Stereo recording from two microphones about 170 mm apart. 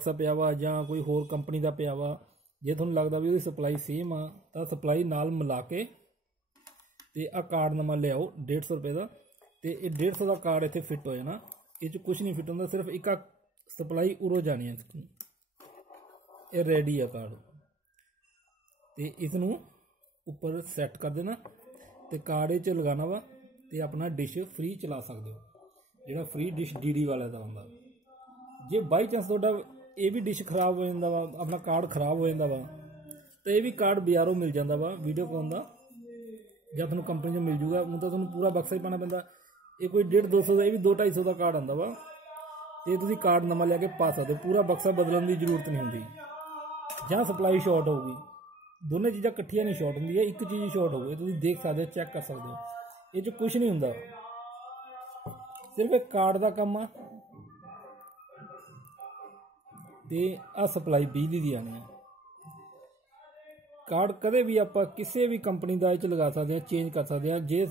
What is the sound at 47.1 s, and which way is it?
A man's voice, 45° right (ahead or behind).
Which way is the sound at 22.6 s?
55° right (ahead or behind).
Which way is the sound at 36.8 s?
50° right (ahead or behind).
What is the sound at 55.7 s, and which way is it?
Speech, 40° right (ahead or behind).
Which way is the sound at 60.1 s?
40° right (ahead or behind).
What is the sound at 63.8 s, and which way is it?
Speech, 40° right (ahead or behind).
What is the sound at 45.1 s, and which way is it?
A man's voice, 50° right (ahead or behind).